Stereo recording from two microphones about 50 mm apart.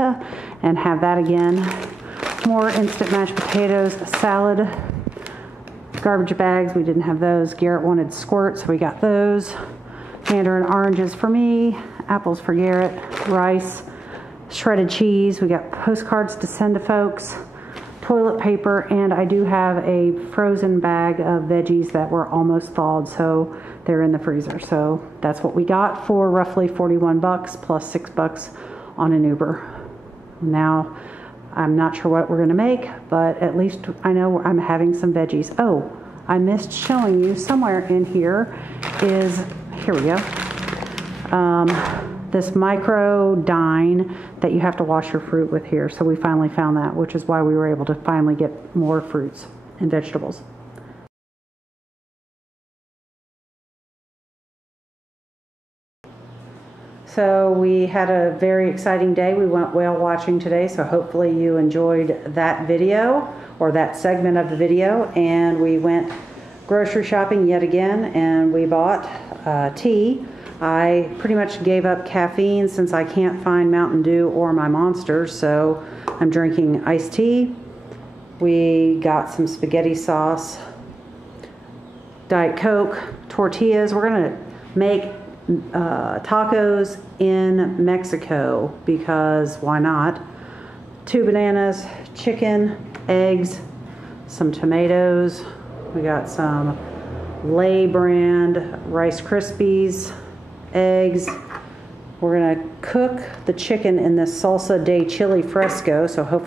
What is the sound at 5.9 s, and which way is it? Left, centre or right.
A woman's voice, right.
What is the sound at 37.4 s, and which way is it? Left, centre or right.
A woman's voice, right.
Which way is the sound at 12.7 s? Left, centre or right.
Right.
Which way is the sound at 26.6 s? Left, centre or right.
Right.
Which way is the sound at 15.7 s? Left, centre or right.
Right.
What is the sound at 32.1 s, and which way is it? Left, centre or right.
Speech, centre.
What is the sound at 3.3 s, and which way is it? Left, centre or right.
Speech, centre.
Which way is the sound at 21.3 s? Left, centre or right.
Right.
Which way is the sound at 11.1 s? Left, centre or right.
Right.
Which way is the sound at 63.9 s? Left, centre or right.
Centre.